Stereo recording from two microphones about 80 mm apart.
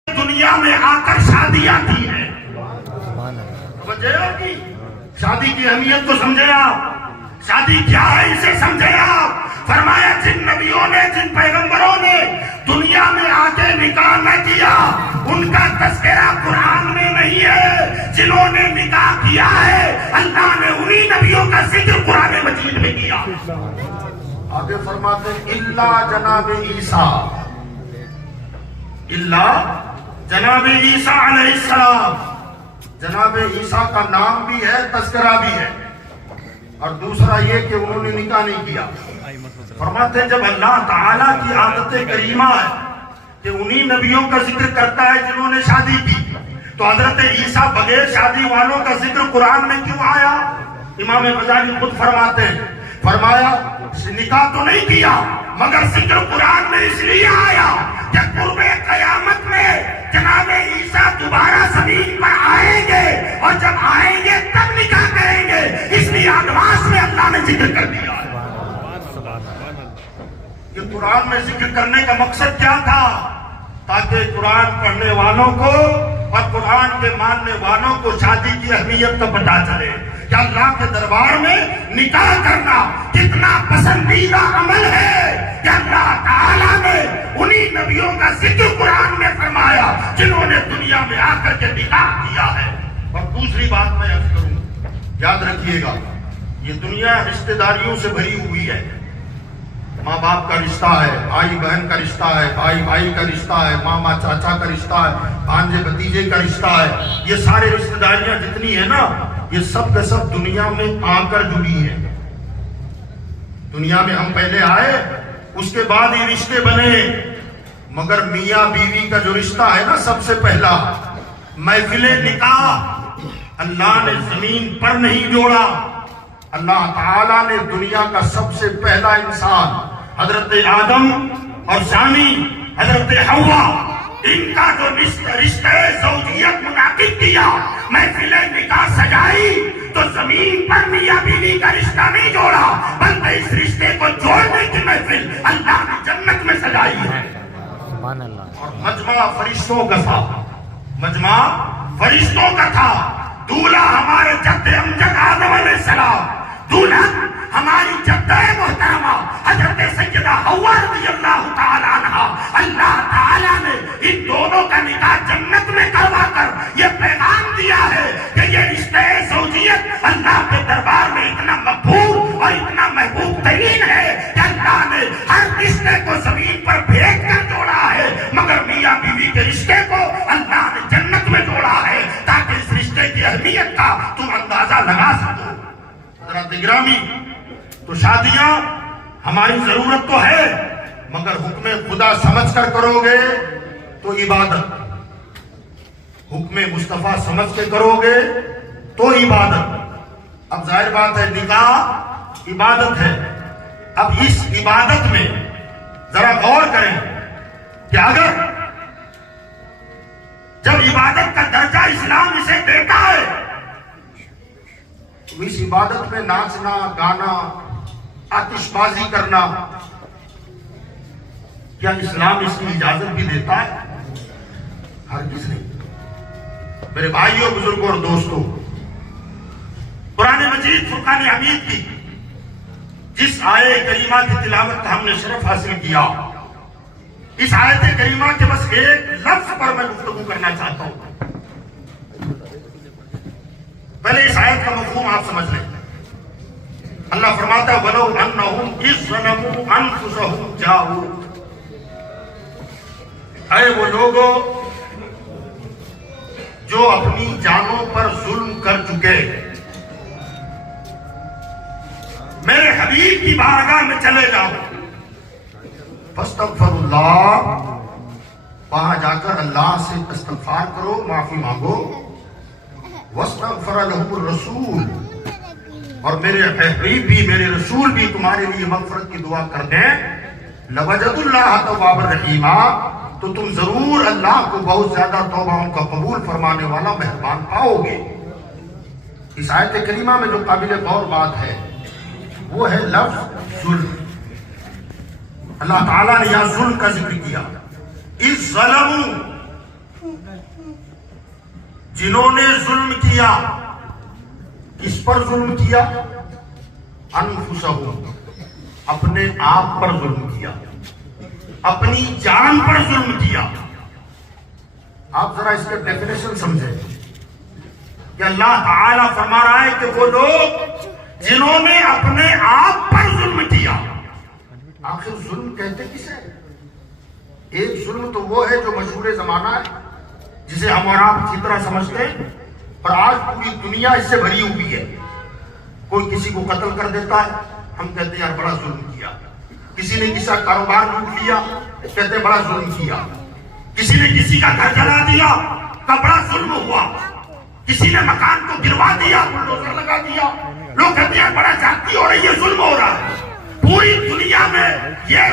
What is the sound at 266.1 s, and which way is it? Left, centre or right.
A man's voice, left.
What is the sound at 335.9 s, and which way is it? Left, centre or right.
A man's voice, left.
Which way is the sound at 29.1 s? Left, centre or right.
Left.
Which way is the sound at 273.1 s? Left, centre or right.
Left.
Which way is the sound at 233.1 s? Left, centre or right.
Left.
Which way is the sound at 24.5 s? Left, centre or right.
Left.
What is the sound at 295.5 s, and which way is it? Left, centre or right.
A man's voice, left.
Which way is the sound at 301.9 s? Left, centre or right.
Left.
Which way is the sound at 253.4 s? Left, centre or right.
Left.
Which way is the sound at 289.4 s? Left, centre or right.
Left.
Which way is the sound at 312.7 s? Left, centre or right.
Centre.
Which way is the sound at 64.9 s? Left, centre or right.
Left.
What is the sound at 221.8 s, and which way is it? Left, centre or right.
A man's voice, left.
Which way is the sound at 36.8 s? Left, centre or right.
Left.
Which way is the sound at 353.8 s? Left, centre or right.
Left.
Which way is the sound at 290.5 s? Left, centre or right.
Left.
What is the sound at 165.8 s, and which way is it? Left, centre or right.
Music, left.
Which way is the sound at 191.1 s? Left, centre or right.
Left.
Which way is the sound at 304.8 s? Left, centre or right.
Left.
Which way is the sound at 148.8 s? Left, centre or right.
Left.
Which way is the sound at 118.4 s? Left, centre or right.
Left.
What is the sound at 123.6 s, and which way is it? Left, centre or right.
A man's voice, left.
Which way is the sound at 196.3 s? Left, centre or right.
Left.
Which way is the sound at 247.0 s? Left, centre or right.
Left.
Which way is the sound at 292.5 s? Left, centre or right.
Left.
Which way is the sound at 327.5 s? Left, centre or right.
Left.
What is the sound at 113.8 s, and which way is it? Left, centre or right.
A man's voice, left.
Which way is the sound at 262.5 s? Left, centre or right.
Left.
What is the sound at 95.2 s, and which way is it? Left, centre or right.
A man's voice, left.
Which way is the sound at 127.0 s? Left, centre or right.
Left.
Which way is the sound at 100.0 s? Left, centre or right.
Left.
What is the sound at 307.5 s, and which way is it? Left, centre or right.
Speech, left.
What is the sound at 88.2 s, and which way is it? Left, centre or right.
Speech, left.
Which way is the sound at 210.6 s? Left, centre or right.
Left.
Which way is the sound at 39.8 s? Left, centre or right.
Left.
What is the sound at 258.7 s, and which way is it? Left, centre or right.
A man's voice, left.